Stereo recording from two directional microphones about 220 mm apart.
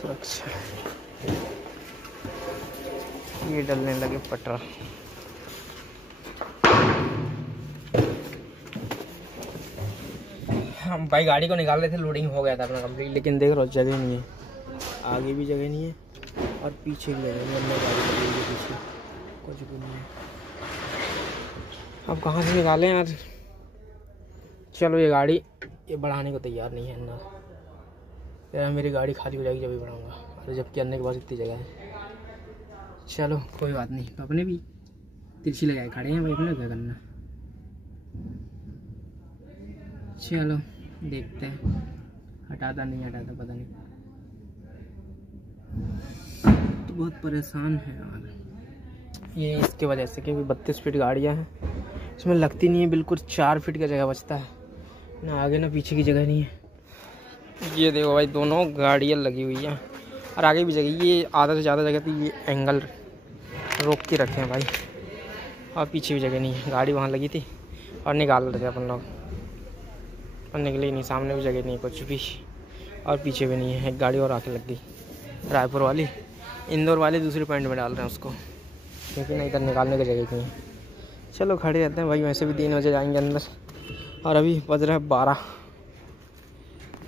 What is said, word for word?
अच्छा ये डलने लगे पटरा। हम भाई गाड़ी को निकाल रहे थे, लोडिंग हो गया था अपना कंप्लीट, लेकिन देख रहे हो जगह नहीं है, आगे भी जगह नहीं है और पीछे भी जगह नहीं है। गाड़ी लगी पीछे कुछ भी नहीं है। अब कहाँ से निकालें यार। चलो ये गाड़ी ये बढ़ाने को तैयार नहीं है ना, यार मेरी गाड़ी खाली हो जाएगी जब भी बढ़ाऊँगा, और जबकि अन्य के पास इतनी जगह है। चलो कोई बात नहीं, तो अपने भी तिरछी लगाए खड़े हैं भाई, अपने क्या करना। चलो देखते हैं, हटाता नहीं हटाता पता नहीं, तो बहुत परेशान है यार ये इसके वजह से, क्योंकि बत्तीस फीट गाड़ियाँ हैं, इसमें लगती नहीं है बिल्कुल, चार फीट का जगह बचता है ना, आगे ना पीछे की जगह नहीं है। ये देखो भाई दोनों गाड़ियाँ लगी हुई हैं और आगे भी जगह, ये आधा से ज़्यादा जगह तो ये एंगल रोक के रखे हैं भाई, और पीछे भी जगह नहीं है। गाड़ी वहाँ लगी थी और निकाल रहे थे अपन लोग, और निकले ही नहीं, सामने भी जगह नहीं कुछ भी और पीछे भी नहीं है। एक गाड़ी और आके लग गई रायपुर वाली, इंदौर वाले दूसरे पॉइंट में डाल रहे हैं उसको, क्योंकि नहीं इधर निकालने की जगह नहीं है। चलो खड़े रहते हैं भाई, वैसे भी तीन बजे जाएंगे अंदर और अभी बज रहा है बारह।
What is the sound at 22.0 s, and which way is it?
Speech, 20° left (ahead or behind).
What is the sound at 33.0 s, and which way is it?
Speech, 15° right (ahead or behind).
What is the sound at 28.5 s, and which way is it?
A man's voice, 30° right (ahead or behind).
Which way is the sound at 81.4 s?
25° left (ahead or behind).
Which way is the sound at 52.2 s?
Centre (ahead or behind).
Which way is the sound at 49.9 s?
10° left (ahead or behind).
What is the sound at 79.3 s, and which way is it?
Speech, 15° left (ahead or behind).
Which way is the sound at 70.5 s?
5° left (ahead or behind).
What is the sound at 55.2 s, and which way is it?
Speech, 40° left (ahead or behind).